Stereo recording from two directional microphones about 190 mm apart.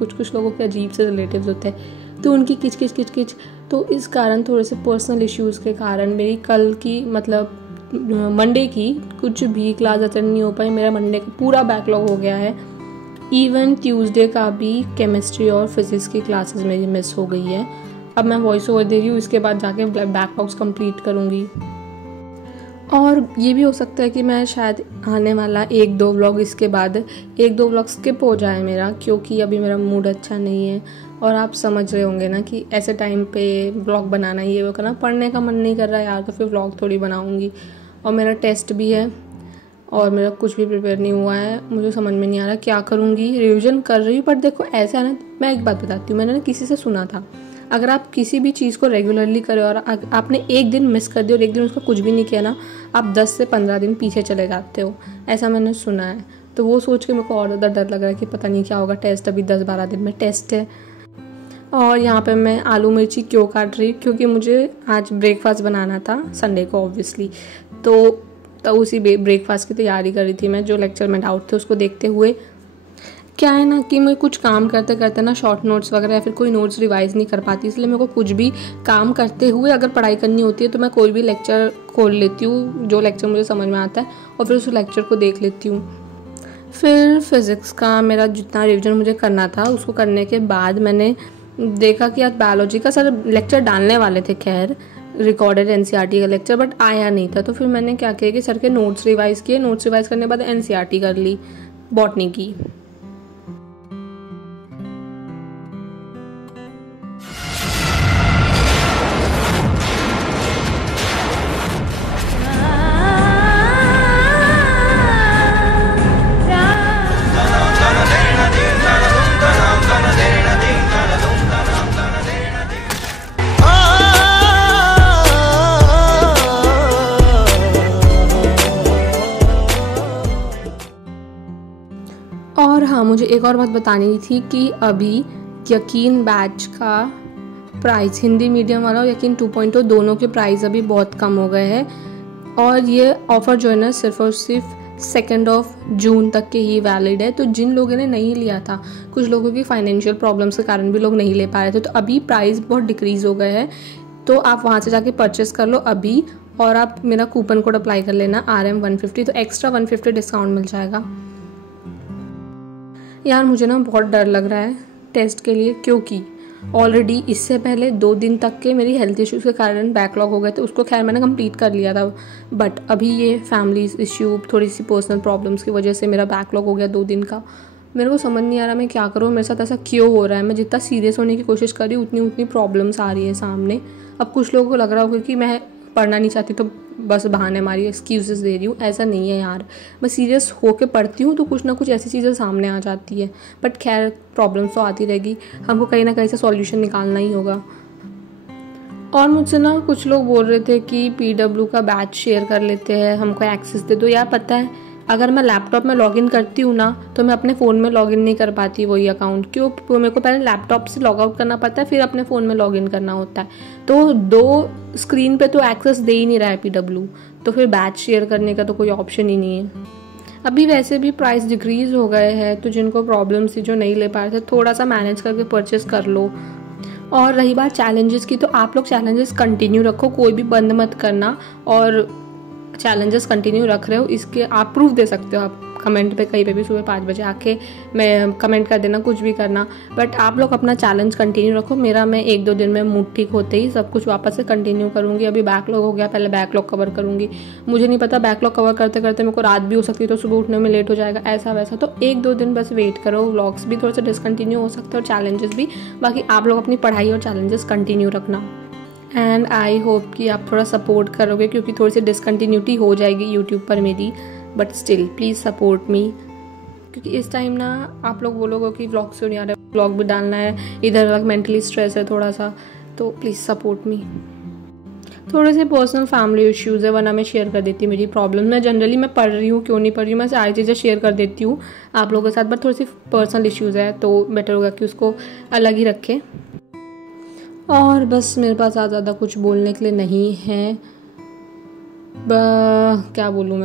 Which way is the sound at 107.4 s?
Centre (ahead or behind).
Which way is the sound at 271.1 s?
40° right (ahead or behind).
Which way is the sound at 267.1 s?
40° right (ahead or behind).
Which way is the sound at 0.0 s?
35° right (ahead or behind).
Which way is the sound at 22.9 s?
45° right (ahead or behind).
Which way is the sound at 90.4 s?
50° right (ahead or behind).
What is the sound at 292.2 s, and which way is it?
A woman's voice, 45° right (ahead or behind).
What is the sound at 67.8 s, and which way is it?
A woman's voice, 45° right (ahead or behind).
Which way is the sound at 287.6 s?
45° right (ahead or behind).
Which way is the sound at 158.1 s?
50° right (ahead or behind).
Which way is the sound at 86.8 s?
55° right (ahead or behind).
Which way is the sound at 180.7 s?
45° right (ahead or behind).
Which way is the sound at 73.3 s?
55° right (ahead or behind).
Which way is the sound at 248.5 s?
35° right (ahead or behind).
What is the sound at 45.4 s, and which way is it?
A woman's voice, 40° right (ahead or behind).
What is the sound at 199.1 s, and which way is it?
A woman's voice, 40° right (ahead or behind).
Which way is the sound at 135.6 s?
55° right (ahead or behind).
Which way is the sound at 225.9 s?
45° right (ahead or behind).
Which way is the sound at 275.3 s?
40° right (ahead or behind).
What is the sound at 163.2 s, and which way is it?
A woman's voice, 45° right (ahead or behind).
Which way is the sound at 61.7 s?
45° right (ahead or behind).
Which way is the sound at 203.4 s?
40° right (ahead or behind).